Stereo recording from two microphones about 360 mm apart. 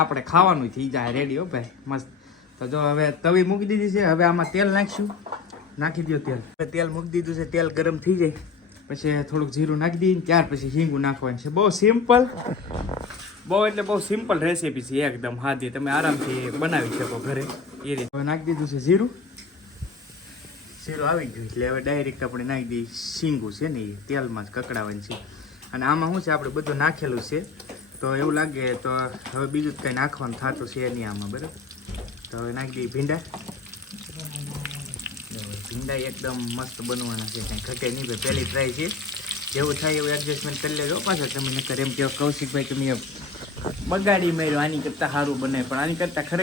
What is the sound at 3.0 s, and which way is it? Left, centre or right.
A man's voice, centre.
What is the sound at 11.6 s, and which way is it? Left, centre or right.
A man's voice, centre.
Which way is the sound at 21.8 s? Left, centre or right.
Centre.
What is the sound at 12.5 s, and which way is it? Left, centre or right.
Speech, centre.